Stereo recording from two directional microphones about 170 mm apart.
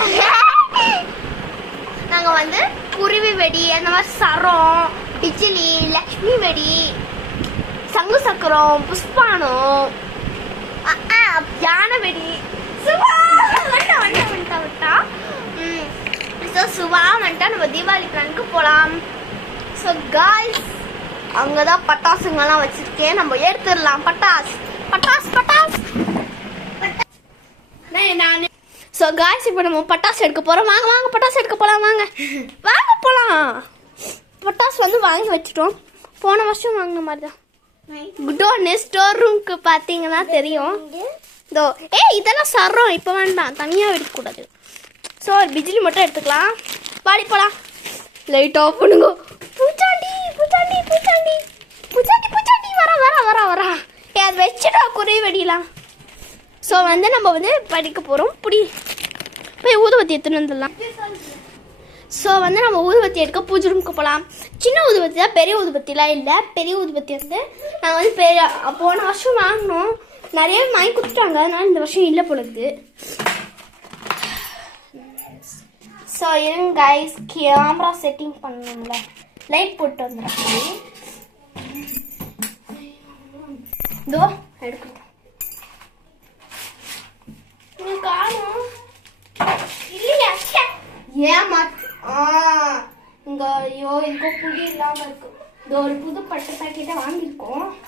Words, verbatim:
நாங்க வந்து குருவி வெடி, அந்த மாதிரி சரம், பிஜிலி, லக்ஷ்மி வெடி, சங்கு சக்கரம், புஷ்பானம், யானை வெடி, சுவா வந்துட்டா வந்துட்டா வந்துட்டா வந்துட்டா ஸோ சுவா வந்துட்டா நம்ம தீபாவளி பிளானுக்கு போகலாம். ஸோ காய்ஸ் அங்கதான் பட்டாசுங்கெல்லாம் வச்சிருக்கேன், நம்ம எடுத்துடலாம். பட்டாஸ் பட்டாஸ் பட்டாஸ் நான் ஸோ காய்ஸ் இப்போ நம்ம பட்டாசு எடுக்க போகிறோம். வாங்க வாங்க பட்டாசு எடுக்க போகலாம். வாங்க வாங்க போகலாம். பட்டாசு வந்து வாங்கி வச்சுட்டோம், போன வருஷம் வாங்கின மாதிரி தான். குடோன்னு ஸ்டோர் ரூம்க்கு பார்த்தீங்கன்னா தெரியும். இதோ ஏ இதெல்லாம் சர்றோம், இப்போ வேண்டாம், தனியாக வெடிக்கக்கூடாது. ஸோ பிஜிலி மட்டும் எடுத்துக்கலாம். பாடி போகலாம். லைட் ஆஃப் பண்ணுங்க. பூச்சாண்டி பூச்சாண்டி பூச்சாண்டி பூச்சாண்டி பூச்சாண்டி வர வர வர வர ஏ அது வச்சுட்டா குருவி வெடிலாம். ஸோ வந்து நம்ம வந்து படிக்க போகிறோம். புடி போய் ஊதுவத்தி எடுத்துன்னு வந்துடலாம். ஸோ வந்து நம்ம ஊதுவத்தி எடுக்க பூஜை ரூமுக்கு போகலாம். சின்ன ஊதுவத்தி தான், பெரிய ஊதுவத்திலாம் இல்லை. பெரிய ஊதுவத்தி வந்து நாங்கள் வந்து பெரிய போன வருஷம் வாங்கினோம், நிறைய வாங்கி கொடுத்துட்டாங்க, அதனால இந்த வருஷம் இல்லை பொழுது. ஸோ இருங்க கைஸ், கேமரா செட்டிங் பண்ணணும்ல, லைட் போட்டு வந்துடுறேன். இதோ எடுக்கணும் காணும் இல்லையா? ஏமா இங்க ஐயோ எனக்கு புடி இல்லாம இருக்கு. இது ஒரு புது பட்டு பாக்கெட்டை வாங்கியிருக்கோம்.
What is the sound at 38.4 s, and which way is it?
A woman's voice, 15° right (ahead or behind).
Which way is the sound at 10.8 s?
Centre (ahead or behind).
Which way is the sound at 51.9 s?
15° right (ahead or behind).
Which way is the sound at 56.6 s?
5° right (ahead or behind).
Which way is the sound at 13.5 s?
15° right (ahead or behind).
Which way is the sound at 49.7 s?
Centre (ahead or behind).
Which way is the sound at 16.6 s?
5° right (ahead or behind).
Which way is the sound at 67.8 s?
5° right (ahead or behind).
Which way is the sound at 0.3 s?
5° right (ahead or behind).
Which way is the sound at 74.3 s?
Centre (ahead or behind).